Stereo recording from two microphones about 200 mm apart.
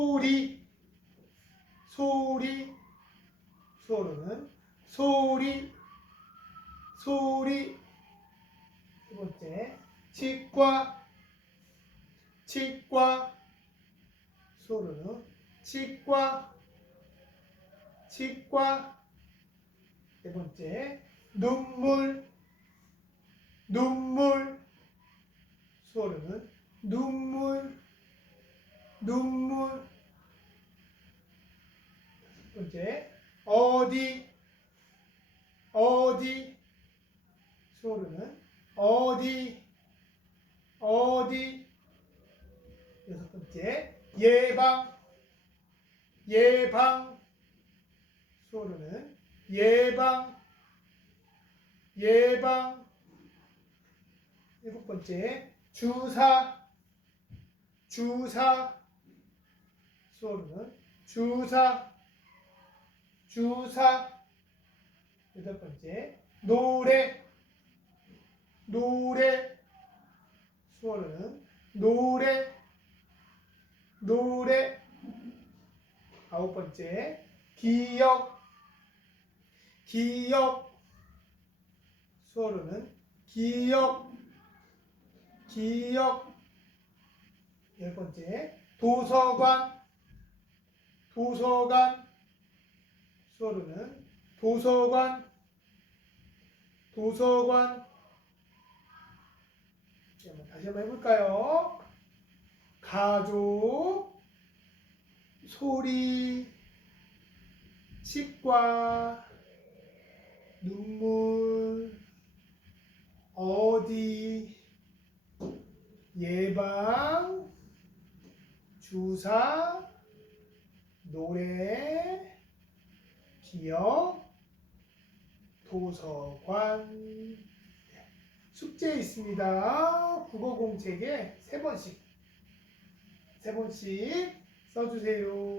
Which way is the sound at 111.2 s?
15° left (ahead or behind).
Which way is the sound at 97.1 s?
15° left (ahead or behind).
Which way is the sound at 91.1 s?
15° left (ahead or behind).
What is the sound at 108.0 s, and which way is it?
Speech, 10° left (ahead or behind).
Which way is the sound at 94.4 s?
15° left (ahead or behind).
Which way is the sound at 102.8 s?
10° left (ahead or behind).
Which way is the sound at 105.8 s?
15° left (ahead or behind).